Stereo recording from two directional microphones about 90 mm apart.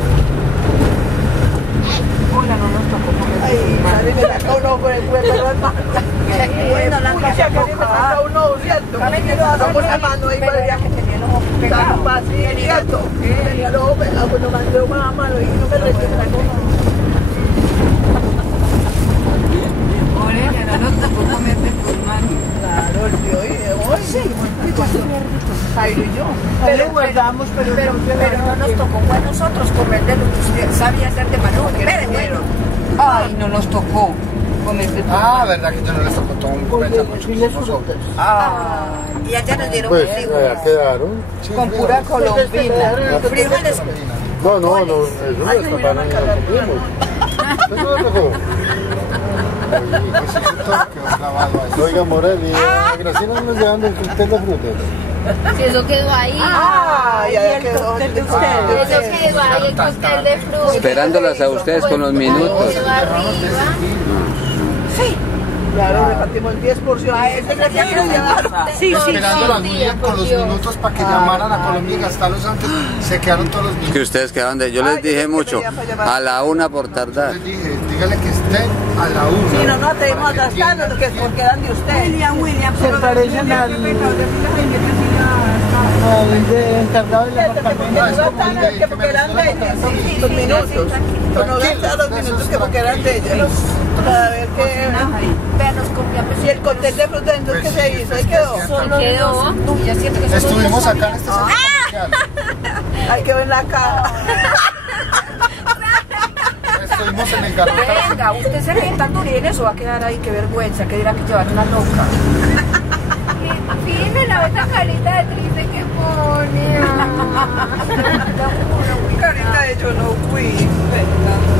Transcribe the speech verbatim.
Hola, no nos tocó por el Ay, nadie me saca uno por el cuerpo de las manos. Bueno, la escucha que me saca uno, ¿cierto? Sacamos la mano ahí para allá. Que tenía el ojo pegado. ¿Cierto? Tenía el ojo pegado, pues no mandé una mano y no me recién sacó uno. No nos tocó comerte tus manos. Claro, el de hoy, de hoy. Sí, Jairo y yo. Pero guardamos, pero, pero, pero no nos tocó a nosotros comer de lo que usted sabía hacer de mano. Pero ay, no nos tocó comer de tus Ah, verdad que yo no les tocó todo un comer nosotros. Ah, y allá nos dieron pues, frijoles. quedaron. Sí, con pura colombina. Frijoles. No, no, no, eso no les tocaron y no comimos. Eso no les tocó. Oiga, Morel, a Graciela nos llevan del cóctel de frutas. Si eso quedó ahí. Ah, ya quedó. Eso quedó ahí, el cóctel de frutas. Esperándolas a ustedes con los minutos. Sí. Claro, repartimos diez porciones. Sí, sí, esperando las niñas con los minutos para que llamaran a Colombia y gastarlos antes. Se quedaron todos los minutos. Que ustedes quedaron de. Yo les dije mucho. A la una por tardar. Les dije, dígale que estén a la una. Sí, no nos atrevimos a gastarlos, que porque eran de usted. William, William, se parecen al encargado de la apartamento. Porque eran de ellas. Los minutos. No gastar los minutos que porque eran de ellas. Para ver qué. Y el cóctel de frutas, entonces, ¿qué se hizo? Ahí quedó. Solo quedó. Estuvimos acá en este centro comercial. Ahí quedó en la caja. Estuvimos en el carro. Venga, usted se ríe tanto y en eso va a quedar ahí, qué vergüenza, que dirá que llevar una loca. Fíjense la otra carita de triste que pone. Carita de yo no fui.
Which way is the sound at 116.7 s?
20° left (ahead or behind).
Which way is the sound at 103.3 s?
25° left (ahead or behind).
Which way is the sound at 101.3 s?
Centre (ahead or behind).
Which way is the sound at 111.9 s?
Centre (ahead or behind).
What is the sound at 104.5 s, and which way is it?
Snicker, 25° left (ahead or behind).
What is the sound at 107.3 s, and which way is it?
Speech, 20° right (ahead or behind).